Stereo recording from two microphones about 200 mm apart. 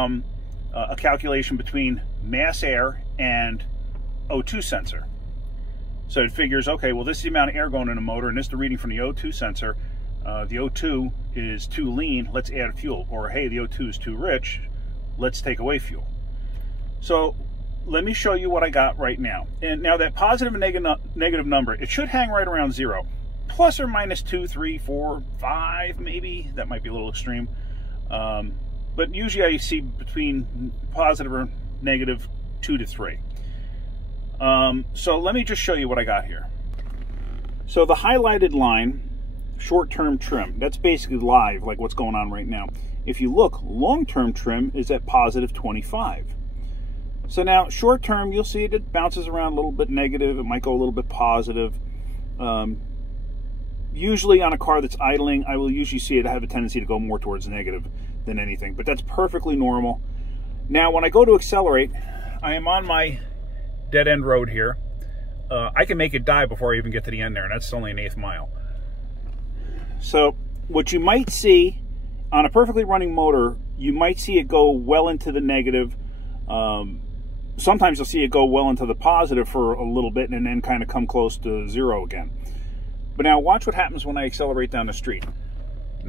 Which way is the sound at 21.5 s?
15° left (ahead or behind).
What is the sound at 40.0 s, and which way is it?
Speech, 15° left (ahead or behind).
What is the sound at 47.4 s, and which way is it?
Speech, 15° left (ahead or behind).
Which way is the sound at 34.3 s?
15° left (ahead or behind).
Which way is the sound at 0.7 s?
10° left (ahead or behind).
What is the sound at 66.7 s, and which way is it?
Speech, 10° left (ahead or behind).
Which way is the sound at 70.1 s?
15° left (ahead or behind).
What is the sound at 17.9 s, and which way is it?
Speech, 20° left (ahead or behind).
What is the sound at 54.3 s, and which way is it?
Speech, 15° left (ahead or behind).